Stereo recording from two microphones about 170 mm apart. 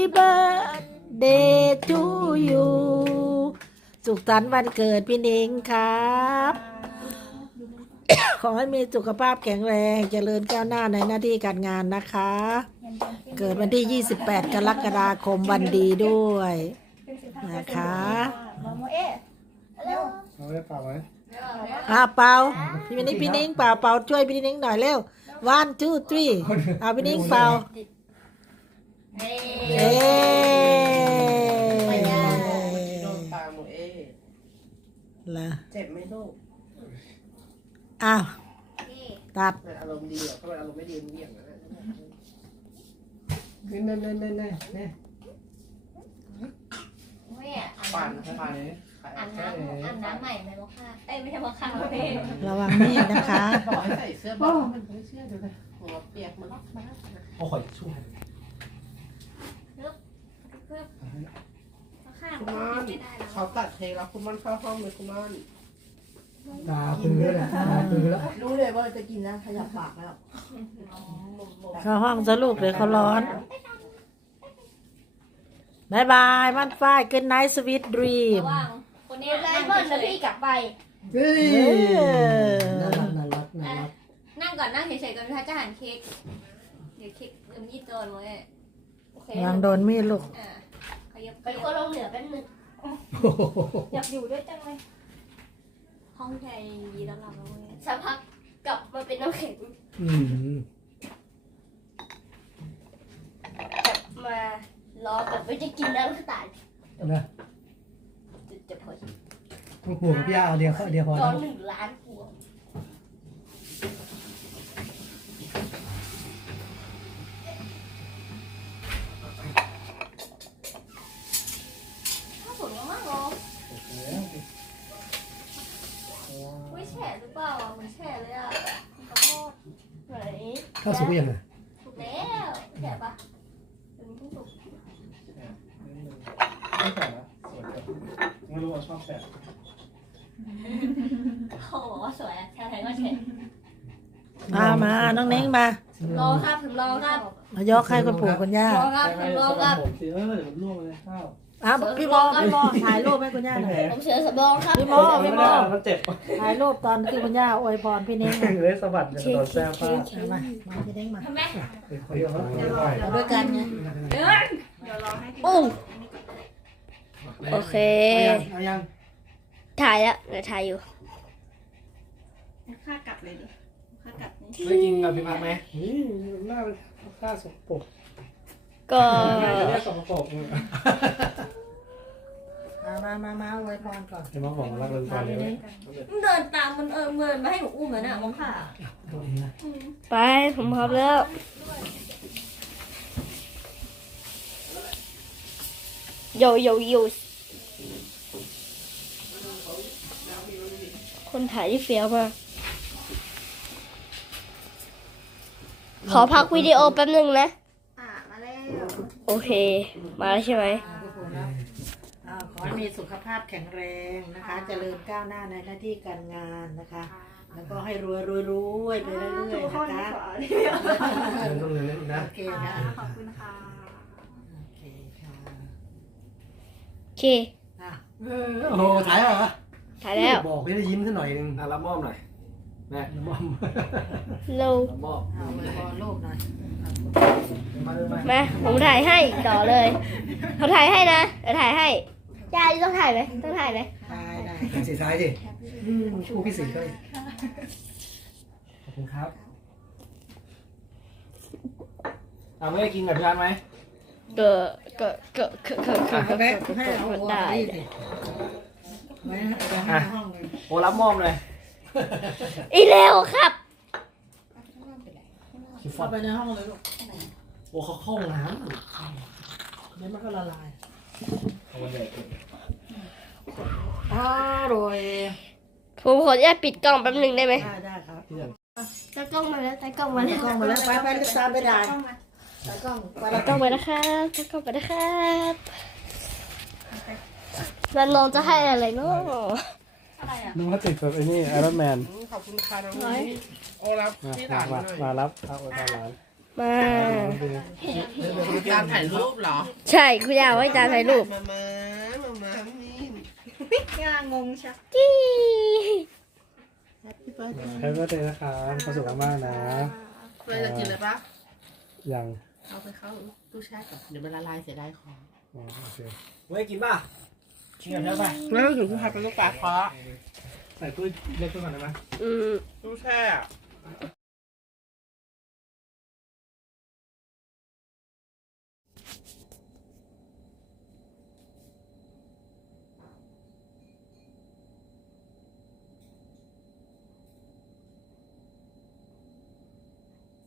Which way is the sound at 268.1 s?
5° right (ahead or behind).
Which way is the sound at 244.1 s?
Centre (ahead or behind).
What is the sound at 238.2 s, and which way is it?
A child's voice, centre (ahead or behind).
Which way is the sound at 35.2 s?
Centre (ahead or behind).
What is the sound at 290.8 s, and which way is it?
Speech, 30° left (ahead or behind).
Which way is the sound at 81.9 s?
5° left (ahead or behind).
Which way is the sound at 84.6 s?
25° right (ahead or behind).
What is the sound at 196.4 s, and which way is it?
Speech, 10° right (ahead or behind).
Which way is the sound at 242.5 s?
15° right (ahead or behind).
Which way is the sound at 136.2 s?
15° left (ahead or behind).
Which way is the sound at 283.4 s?
15° left (ahead or behind).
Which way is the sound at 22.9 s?
5° left (ahead or behind).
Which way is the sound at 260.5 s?
5° right (ahead or behind).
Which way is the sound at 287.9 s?
10° right (ahead or behind).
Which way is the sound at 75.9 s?
10° left (ahead or behind).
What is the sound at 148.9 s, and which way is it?
Singing, 25° left (ahead or behind).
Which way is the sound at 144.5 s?
5° right (ahead or behind).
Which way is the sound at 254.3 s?
Centre (ahead or behind).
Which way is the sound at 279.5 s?
40° right (ahead or behind).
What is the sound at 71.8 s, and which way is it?
A woman's voice, 10° left (ahead or behind).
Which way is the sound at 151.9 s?
Centre (ahead or behind).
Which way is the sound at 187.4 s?
75° left (ahead or behind).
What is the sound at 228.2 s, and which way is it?
Speech, 25° right (ahead or behind).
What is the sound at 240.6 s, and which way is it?
Speech, centre (ahead or behind).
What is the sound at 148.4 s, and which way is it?
Speech, 15° left (ahead or behind).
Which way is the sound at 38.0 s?
5° left (ahead or behind).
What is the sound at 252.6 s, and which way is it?
A woman's voice, 20° left (ahead or behind).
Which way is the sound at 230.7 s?
15° right (ahead or behind).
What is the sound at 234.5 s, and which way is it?
Speech, centre (ahead or behind).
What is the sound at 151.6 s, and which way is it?
A woman's voice, 10° left (ahead or behind).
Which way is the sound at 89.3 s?
20° left (ahead or behind).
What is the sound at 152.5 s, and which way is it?
Speech, 20° right (ahead or behind).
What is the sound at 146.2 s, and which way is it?
Singing, 25° left (ahead or behind).